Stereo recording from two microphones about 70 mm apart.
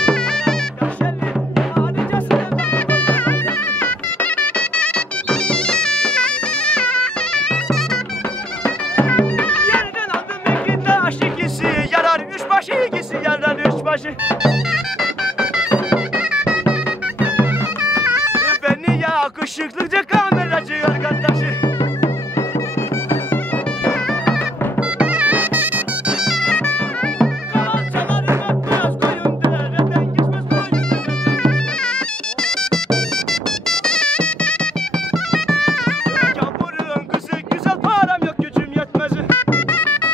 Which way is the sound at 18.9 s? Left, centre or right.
Centre.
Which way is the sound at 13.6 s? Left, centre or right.
Centre.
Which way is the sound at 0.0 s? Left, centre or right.
Centre.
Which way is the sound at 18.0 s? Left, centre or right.
Right.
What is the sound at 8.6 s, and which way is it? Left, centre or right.
Bagpipes, left.